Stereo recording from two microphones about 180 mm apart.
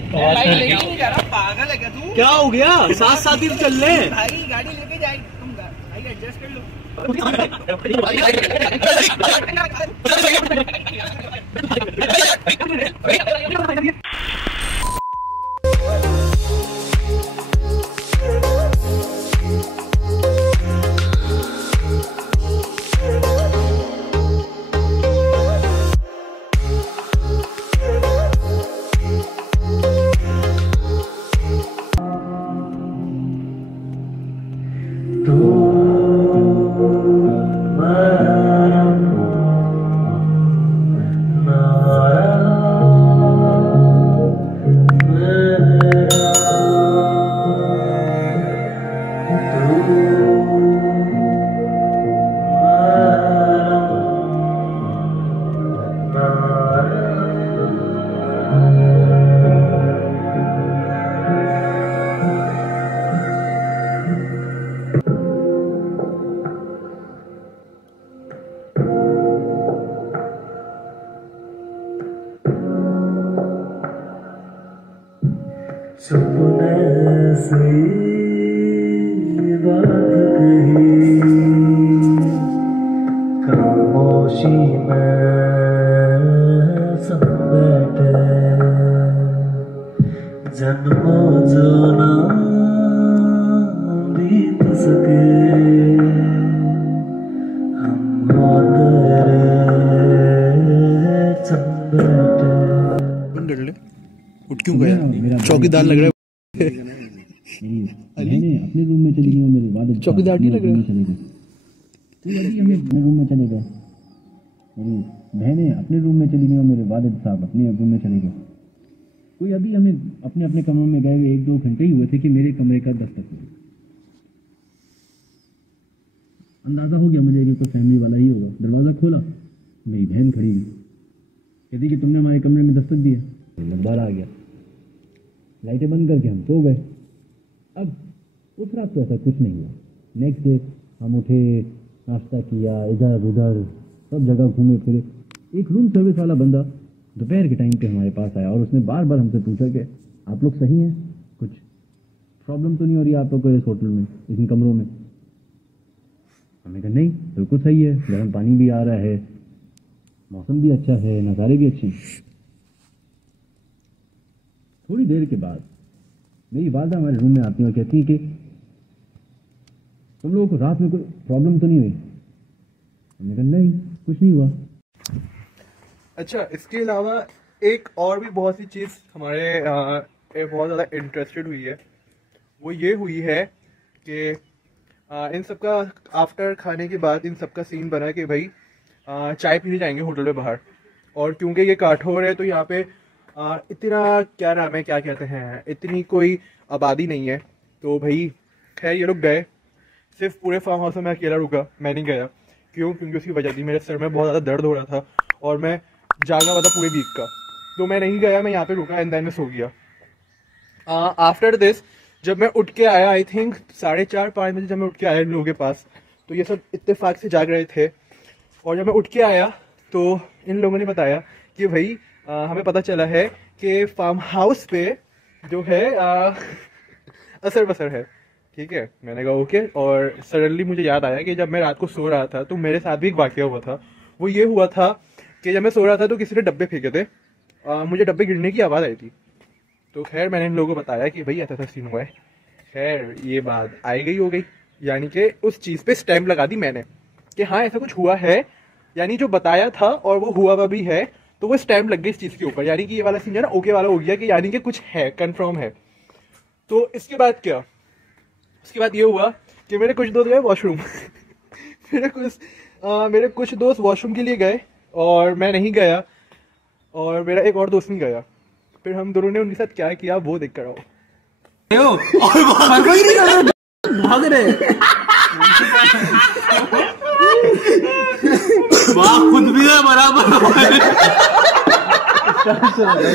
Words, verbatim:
पागल है क्या तू? क्या हो गया? साथ साथ ही चल रहे हैं भाई, गाड़ी लेके जाए तुम भाई, एडजस्ट कर लो। सपने से बात कही, खामोशी में सब बैठे, जन्मों जो ना बीत सके, हम हो तेरे चंद बैठे। उठ क्यों गया? चौकीदार लग रहा है। अपने रूम में चली गई मेरे बाद। चौकीदार नहीं लग रहा है। हमें अपने रूम में चले गए। बहने अपने रूम में चली गई और मेरे वालिद साहब अपने रूम में चले गए। कोई अभी हमें अपने अपने कमरों में गए हुए एक दो घंटे ही हुए थे कि मेरे कमरे का दस्तक हुआ। अंदाजा हो गया मुझे कि कोई फैमिली वाला ही होगा। दरवाज़ा खोला, मेरी बहन खड़ी हुई, कहती कि तुमने हमारे कमरे में दस्तक दिया। नंबर आ गया, लाइटें बंद करके हम सो गए। अब उस रात तो ऐसा कुछ नहीं हुआ। नेक्स्ट डे हम उठे, नाश्ता किया, इधर उधर सब जगह घूमे फिरे। एक रूम सर्विस वाला बंदा दोपहर के टाइम पे हमारे पास आया और उसने बार बार हमसे पूछा कि आप लोग सही हैं, कुछ प्रॉब्लम तो नहीं हो रही आप लोग को इस होटल में, इन कमरों में? हमने कहा नहीं, बिल्कुल सही है, गर्म पानी भी आ रहा है, मौसम भी अच्छा है, नज़ारे भी अच्छे हैं। थोड़ी देर के बाद मेरी वालदा हमारे रूम में आती है और कहती है कि तुम लोगों को रात में कोई प्रॉब्लम तो नहीं हुई? हमने कहा नहीं, कुछ नहीं हुआ। अच्छा, इसके अलावा एक और भी बहुत सी चीज़ हमारे आ, बहुत ज़्यादा इंटरेस्टेड हुई है, वो ये हुई है कि आ, इन सब का आफ्टर खाने के बाद इन सब का सीन बना कि भाई आ, चाय पीने जाएंगे होटल में बाहर। और क्योंकि ये काठौर है तो यहाँ पे आ, इतना क्या नाम है, क्या कहते हैं, इतनी कोई आबादी नहीं है। तो भाई खैर ये लोग गए, सिर्फ पूरे फार्म हाउस में मैं अकेला रुका, मैं नहीं गया। क्यों? क्योंकि उसकी वजह थी, मेरे सर में बहुत ज़्यादा दर्द हो रहा था और मैं जागा हुआ था पूरे वीक का, तो मैं नहीं गया, मैं यहाँ पे रुका एंड देन मैं सो गया। आफ्टर दिस जब मैं उठ के आया, आई थिंक साढ़े चार पाँच बजे जब मैं उठ के आया इन लोगों के पास, तो ये सब इत्तेफाक से जाग रहे थे। और जब मैं उठ के आया तो इन लोगों ने बताया कि भाई आ, हमें पता चला है कि फार्म हाउस पे जो है आ, असर बसर है। ठीक है, मैंने कहा ओके। और सडनली मुझे याद आया कि जब मैं रात को सो रहा था तो मेरे साथ भी एक वाक़या हुआ था। वो ये हुआ था कि जब मैं सो रहा था तो किसी ने डब्बे फेंके थे, आ, मुझे डब्बे गिरने की आवाज़ आई थी। तो खैर मैंने इन लोगों को बताया कि भाई ऐसा ऐसा सीन हुआ है। खैर ये बात आई गई हो गई, यानी कि उस चीज़ पे स्टैम्प लगा दी मैंने कि हाँ ऐसा कुछ हुआ है, यानी जो बताया था और वो हुआ हुआ भी है, तो वो स्टैम्प लग गई इस चीज़ के ऊपर, यानी कि ये वाला सीन है ना ओके वाला हो गया कि यानी कि कुछ है, कंफर्म है। तो इसके बाद क्या, उसके बाद ये हुआ कि मेरे कुछ दोस्त गए वॉशरूम मेरे कुछ आ, मेरे कुछ दोस्त वॉशरूम के लिए गए और मैं नहीं गया, और मेरा एक और दोस्त नहीं गया। फिर हम दोनों ने उनके साथ क्या किया वो देख कर आओ। भाग रहे खुद भी है बराबर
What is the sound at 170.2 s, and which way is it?
A man's voice, 25° right (ahead or behind).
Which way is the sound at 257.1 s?
15° left (ahead or behind).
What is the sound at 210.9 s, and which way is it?
Speech, 15° left (ahead or behind).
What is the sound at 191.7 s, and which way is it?
Speech, 5° left (ahead or behind).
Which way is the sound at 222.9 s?
5° left (ahead or behind).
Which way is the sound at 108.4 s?
40° right (ahead or behind).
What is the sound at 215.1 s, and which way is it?
Speech, 5° left (ahead or behind).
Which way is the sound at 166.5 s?
30° right (ahead or behind).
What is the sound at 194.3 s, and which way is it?
Speech, 10° left (ahead or behind).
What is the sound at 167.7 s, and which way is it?
Speech, 15° right (ahead or behind).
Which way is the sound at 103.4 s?
55° left (ahead or behind).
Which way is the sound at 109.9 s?
30° left (ahead or behind).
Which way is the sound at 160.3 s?
20° right (ahead or behind).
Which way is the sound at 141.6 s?
35° right (ahead or behind).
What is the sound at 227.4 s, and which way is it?
Speech, centre (ahead or behind).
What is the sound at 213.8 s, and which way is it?
Speech, 20° left (ahead or behind).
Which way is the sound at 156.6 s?
10° left (ahead or behind).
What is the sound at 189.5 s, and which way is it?
Speech, 5° left (ahead or behind).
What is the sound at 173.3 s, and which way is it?
A man's voice, 45° right (ahead or behind).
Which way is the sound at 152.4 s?
25° left (ahead or behind).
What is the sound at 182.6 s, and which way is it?
Speech, centre (ahead or behind).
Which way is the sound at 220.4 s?
15° left (ahead or behind).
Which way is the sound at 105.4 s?
65° left (ahead or behind).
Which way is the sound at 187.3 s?
20° left (ahead or behind).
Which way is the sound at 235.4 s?
Centre (ahead or behind).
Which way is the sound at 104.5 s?
60° left (ahead or behind).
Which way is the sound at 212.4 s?
5° left (ahead or behind).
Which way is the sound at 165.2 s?
50° right (ahead or behind).